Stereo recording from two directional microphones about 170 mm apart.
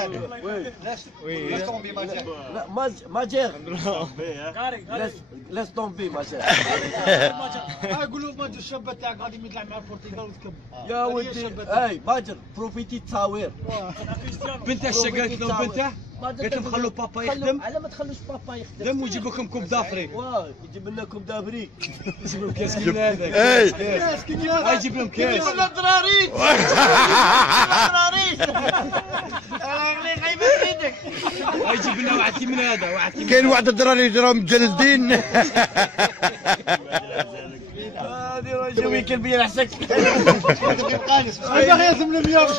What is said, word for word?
Laisse, oui, laisse tomber ma chère. Ma, ma chère. Laisse, laisse tomber ma chère. أقول له ماجر الشاب تاعك غادي يطلع مع البرتغال وتكمل. يا ولدي اي ماجر بروفيتي تصاوير. بنته اش قالت له بنته؟ قالت لهم خلوا بابا يخدم. على ما تخلوش بابا يخدم. دم ويجيب لكم كوب دافريك. واه يجيب لنا كوب دافريك. يجيب لهم كاس كيما هذاك. كاس كيما يجيب لهم كاس. يجيب لنا دراريت. دراريت. يجيب لنا واحد كيما هذا واحد كيما كاين واحد الدراري راهم مجلدين هذه راه جاوي كلبيه لحسك هذا كيبقى لي باغي يلزم المياه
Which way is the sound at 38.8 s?
25° right (ahead or behind).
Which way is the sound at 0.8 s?
30° right (ahead or behind).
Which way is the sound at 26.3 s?
5° right (ahead or behind).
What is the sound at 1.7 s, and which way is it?
A man's voice, 20° right (ahead or behind).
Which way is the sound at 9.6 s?
40° right (ahead or behind).